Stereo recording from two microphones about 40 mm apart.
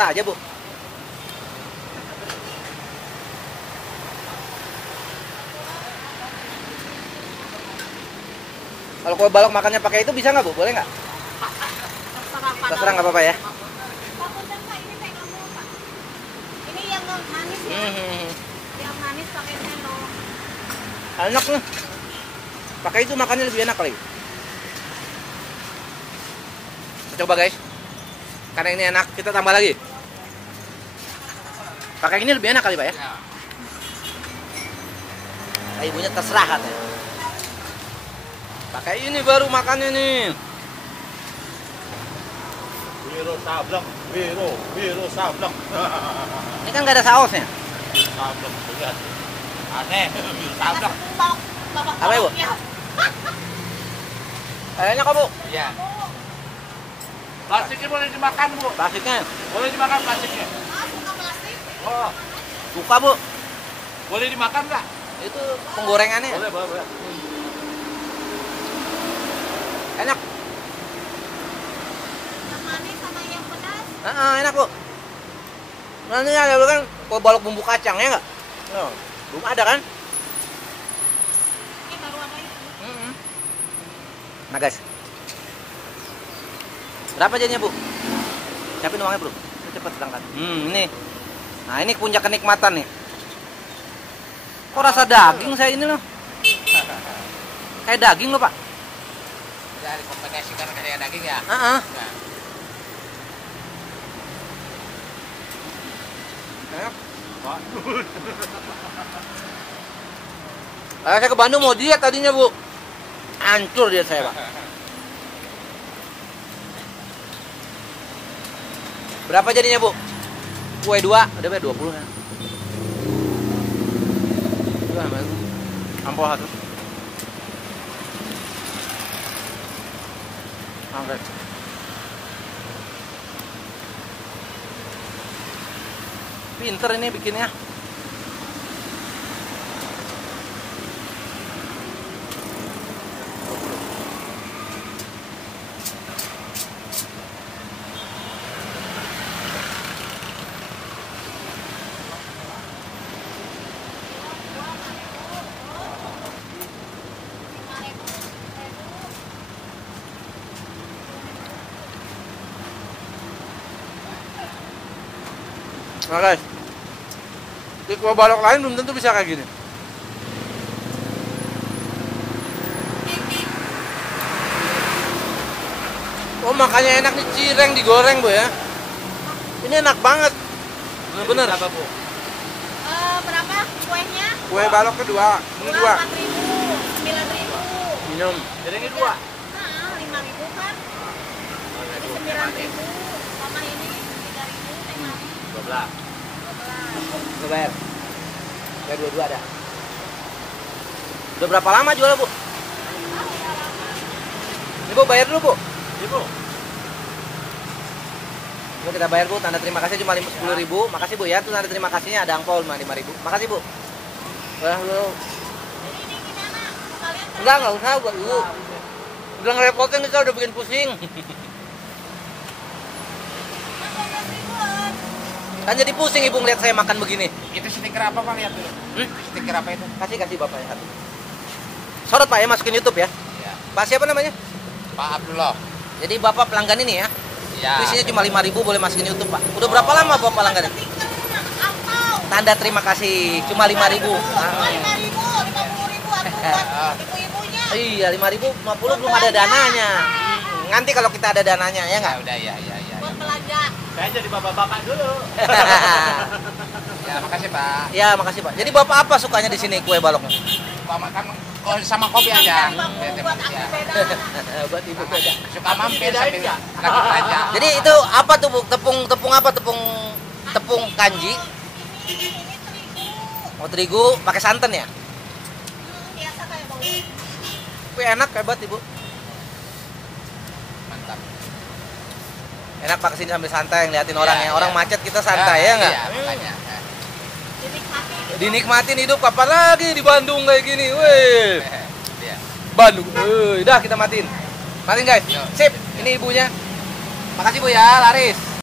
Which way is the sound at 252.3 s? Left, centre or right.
Centre.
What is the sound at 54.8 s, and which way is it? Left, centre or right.
Speech, left.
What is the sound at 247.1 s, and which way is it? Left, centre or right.
Speech, centre.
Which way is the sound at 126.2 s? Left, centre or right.
Left.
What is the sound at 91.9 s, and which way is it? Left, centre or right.
Speech, left.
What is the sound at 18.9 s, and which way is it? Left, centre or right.
Speech, centre.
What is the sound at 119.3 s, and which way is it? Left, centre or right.
A man's voice, centre.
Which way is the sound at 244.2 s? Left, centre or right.
Centre.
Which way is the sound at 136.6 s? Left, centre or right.
Left.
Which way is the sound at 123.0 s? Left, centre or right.
Centre.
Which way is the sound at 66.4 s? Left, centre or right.
Centre.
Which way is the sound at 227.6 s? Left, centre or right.
Right.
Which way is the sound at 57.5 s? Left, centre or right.
Centre.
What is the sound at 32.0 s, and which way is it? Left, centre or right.
Speech, left.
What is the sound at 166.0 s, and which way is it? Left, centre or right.
Speech, centre.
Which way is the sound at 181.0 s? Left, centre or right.
Centre.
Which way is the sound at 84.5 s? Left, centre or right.
Centre.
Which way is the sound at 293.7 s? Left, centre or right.
Left.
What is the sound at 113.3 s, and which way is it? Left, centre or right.
Vehicle, left.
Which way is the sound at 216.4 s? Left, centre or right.
Centre.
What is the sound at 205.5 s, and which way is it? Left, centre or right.
Vehicle, centre.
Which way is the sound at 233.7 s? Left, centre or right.
Centre.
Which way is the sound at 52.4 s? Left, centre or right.
Centre.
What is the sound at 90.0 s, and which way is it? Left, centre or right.
Speech, left.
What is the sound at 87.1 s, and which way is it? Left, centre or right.
Speech, centre.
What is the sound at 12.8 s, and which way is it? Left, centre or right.
Speech, left.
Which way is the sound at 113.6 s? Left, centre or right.
Left.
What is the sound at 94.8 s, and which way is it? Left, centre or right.
Speech, left.